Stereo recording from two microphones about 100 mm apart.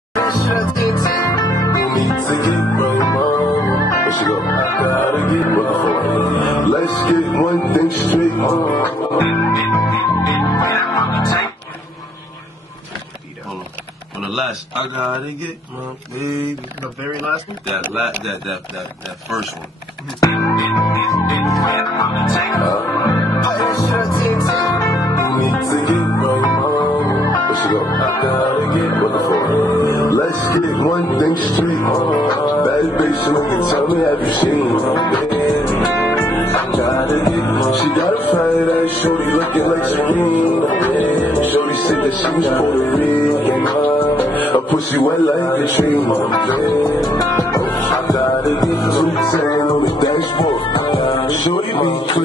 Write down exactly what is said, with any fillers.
Let's get one thing straight. Hold on. On the last, I gotta get my baby. The very last one? That la that that that that first one. Let's get one thing straight. Bad bitch, nigga, tell me, have you seen my baby? I gotta get, she got a fine ass shorty looking like Serena. Shorty said that she was Puerto Rican. Her pussy wet like Katrina. I gotta get two ten on the dashboard. Shorty be clean.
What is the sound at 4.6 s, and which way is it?
Music, 20° left (ahead or behind).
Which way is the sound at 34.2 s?
50° left (ahead or behind).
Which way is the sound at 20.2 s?
35° left (ahead or behind).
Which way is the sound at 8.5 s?
45° left (ahead or behind).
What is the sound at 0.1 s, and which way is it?
Music, 35° left (ahead or behind).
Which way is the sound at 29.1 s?
45° left (ahead or behind).